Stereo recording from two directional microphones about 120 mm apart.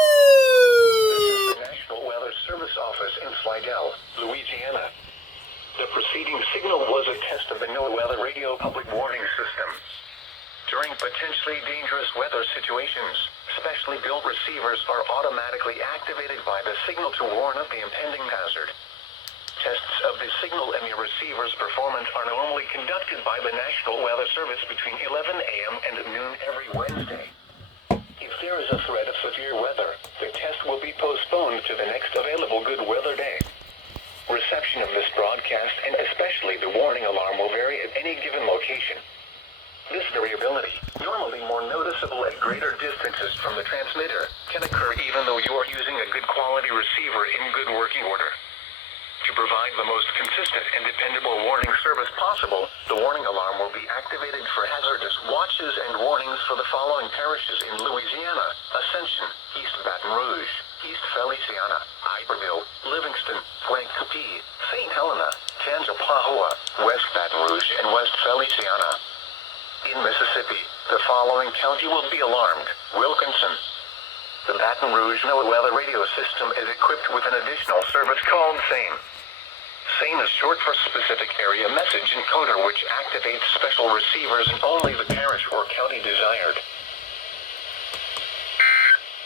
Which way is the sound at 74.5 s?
30° left (ahead or behind).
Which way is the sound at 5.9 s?
90° left.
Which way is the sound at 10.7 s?
15° left (ahead or behind).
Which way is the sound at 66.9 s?
40° left (ahead or behind).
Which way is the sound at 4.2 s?
60° left (ahead or behind).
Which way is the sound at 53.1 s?
30° left (ahead or behind).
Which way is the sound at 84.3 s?
40° left (ahead or behind).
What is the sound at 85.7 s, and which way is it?
Speech, 80° left.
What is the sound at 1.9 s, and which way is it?
Radio, 35° left (ahead or behind).